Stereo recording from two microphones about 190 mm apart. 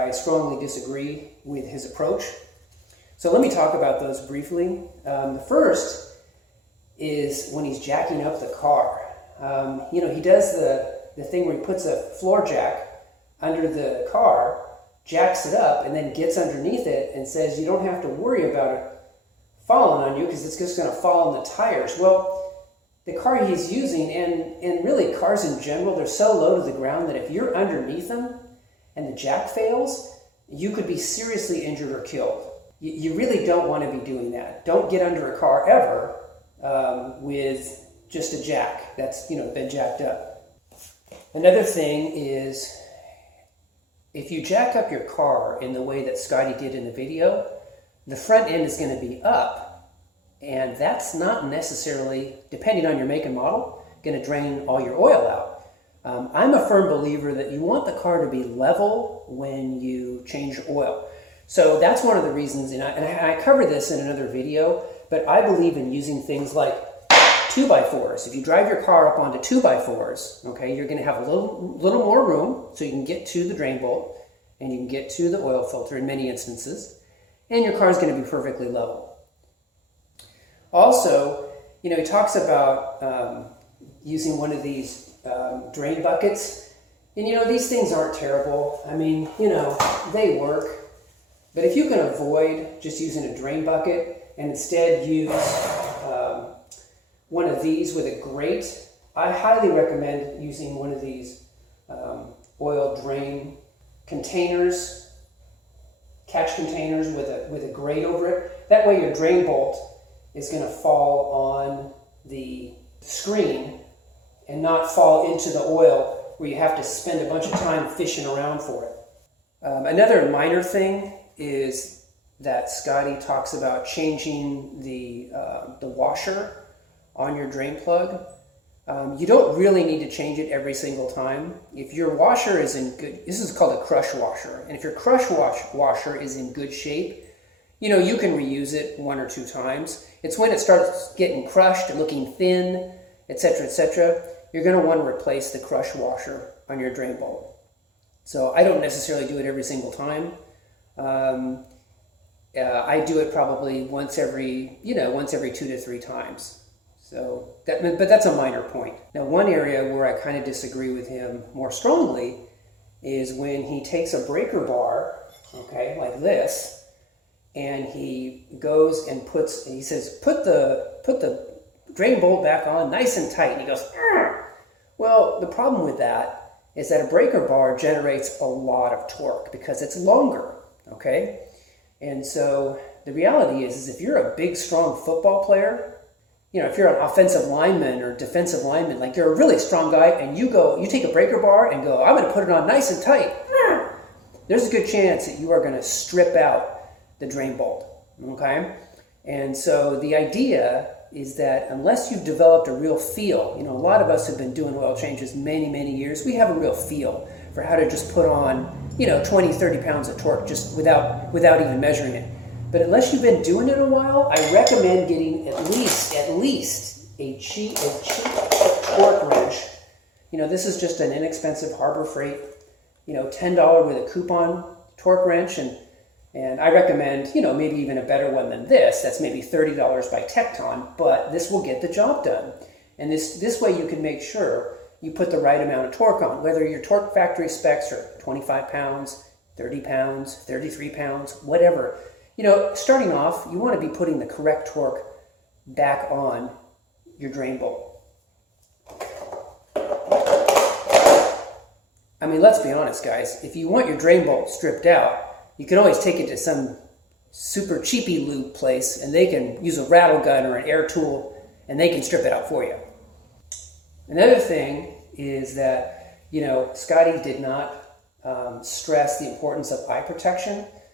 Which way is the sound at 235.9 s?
55° left (ahead or behind).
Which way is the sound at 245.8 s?
55° left (ahead or behind).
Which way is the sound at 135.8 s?
55° left (ahead or behind).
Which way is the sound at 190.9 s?
55° left (ahead or behind).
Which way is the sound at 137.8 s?
55° left (ahead or behind).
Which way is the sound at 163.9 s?
55° left (ahead or behind).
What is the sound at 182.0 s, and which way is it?
Speech, 55° left (ahead or behind).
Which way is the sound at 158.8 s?
55° left (ahead or behind).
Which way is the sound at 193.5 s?
55° left (ahead or behind).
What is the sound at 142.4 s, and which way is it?
Speech, 55° left (ahead or behind).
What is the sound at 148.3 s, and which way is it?
Speech, 60° left (ahead or behind).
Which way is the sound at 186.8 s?
50° left (ahead or behind).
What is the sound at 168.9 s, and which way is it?
Speech, centre (ahead or behind).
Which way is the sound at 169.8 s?
55° left (ahead or behind).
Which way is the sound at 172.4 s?
55° left (ahead or behind).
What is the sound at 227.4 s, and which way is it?
Speech, 55° left (ahead or behind).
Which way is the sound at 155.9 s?
55° left (ahead or behind).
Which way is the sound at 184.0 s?
55° left (ahead or behind).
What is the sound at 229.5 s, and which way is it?
Speech, 55° left (ahead or behind).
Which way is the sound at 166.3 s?
Centre (ahead or behind).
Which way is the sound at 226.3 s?
50° left (ahead or behind).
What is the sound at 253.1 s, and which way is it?
A man's voice, 55° left (ahead or behind).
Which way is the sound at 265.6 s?
50° left (ahead or behind).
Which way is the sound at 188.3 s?
55° left (ahead or behind).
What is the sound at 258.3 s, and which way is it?
A man's voice, 55° left (ahead or behind).